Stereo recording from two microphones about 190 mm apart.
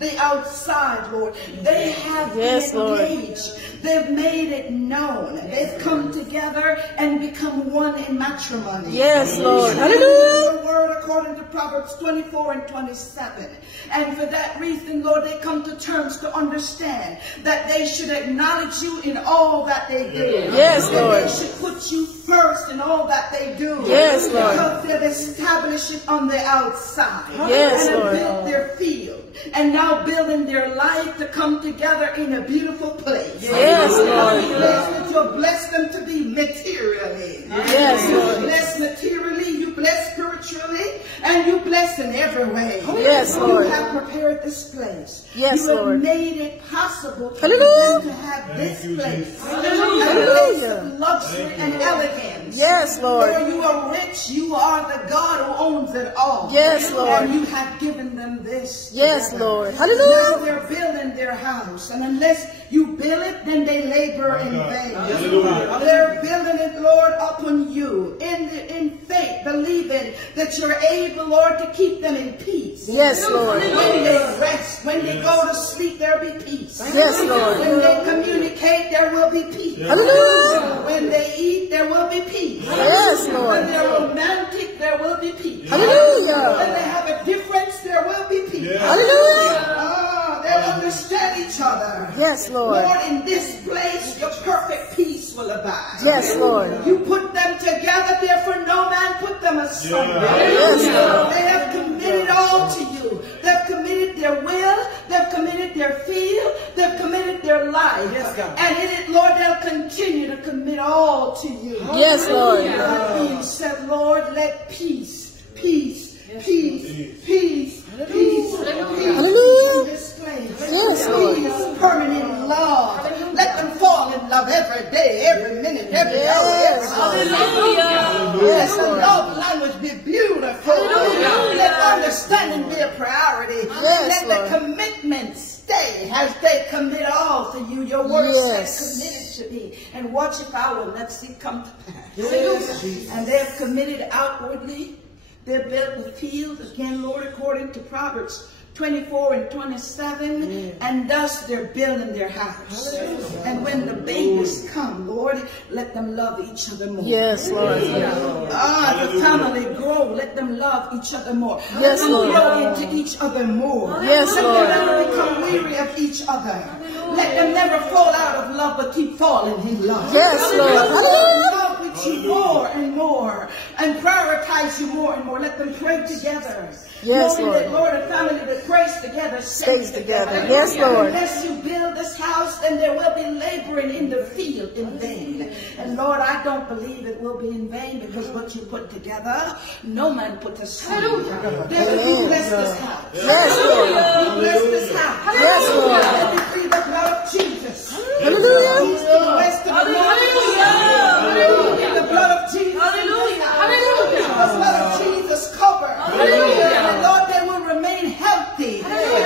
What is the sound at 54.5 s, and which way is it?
Speech, 20° right (ahead or behind).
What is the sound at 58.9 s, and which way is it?
Speech, 20° right (ahead or behind).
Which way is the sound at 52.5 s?
15° right (ahead or behind).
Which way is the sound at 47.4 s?
20° right (ahead or behind).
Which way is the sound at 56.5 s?
15° right (ahead or behind).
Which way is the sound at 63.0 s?
20° right (ahead or behind).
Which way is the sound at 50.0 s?
15° right (ahead or behind).